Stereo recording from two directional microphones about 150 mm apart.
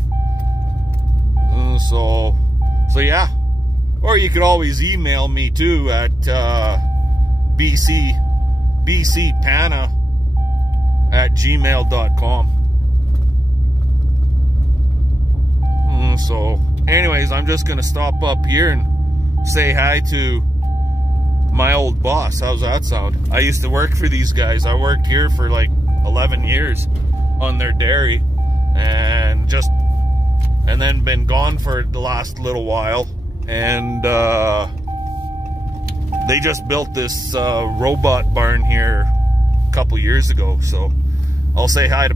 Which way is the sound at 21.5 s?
20° right (ahead or behind).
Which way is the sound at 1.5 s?
25° right (ahead or behind).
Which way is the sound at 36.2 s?
20° right (ahead or behind).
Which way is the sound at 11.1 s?
25° right (ahead or behind).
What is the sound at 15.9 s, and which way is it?
Speech, 25° right (ahead or behind).